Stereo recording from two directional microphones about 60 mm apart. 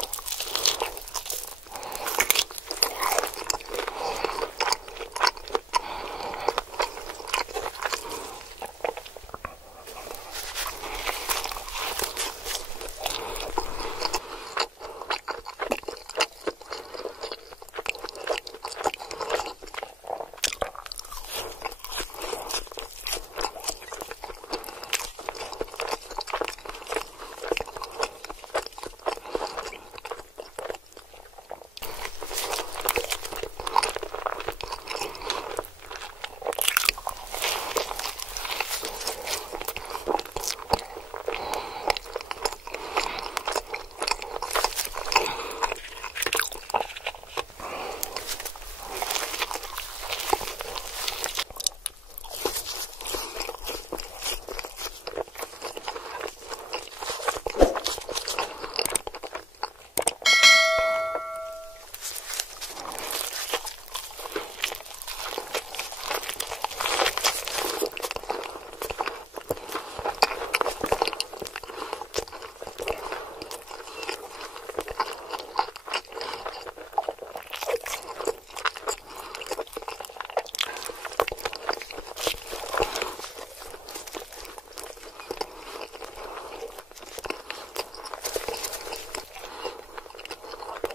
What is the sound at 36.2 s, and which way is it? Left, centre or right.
Biting, centre.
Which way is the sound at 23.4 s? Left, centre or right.
Left.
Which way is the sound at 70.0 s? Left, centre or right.
Centre.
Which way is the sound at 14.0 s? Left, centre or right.
Centre.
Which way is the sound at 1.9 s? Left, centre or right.
Centre.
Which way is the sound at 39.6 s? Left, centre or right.
Centre.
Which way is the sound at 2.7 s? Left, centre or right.
Left.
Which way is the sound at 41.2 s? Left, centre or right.
Centre.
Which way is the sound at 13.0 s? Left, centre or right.
Left.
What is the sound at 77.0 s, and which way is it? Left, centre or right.
Crunch, centre.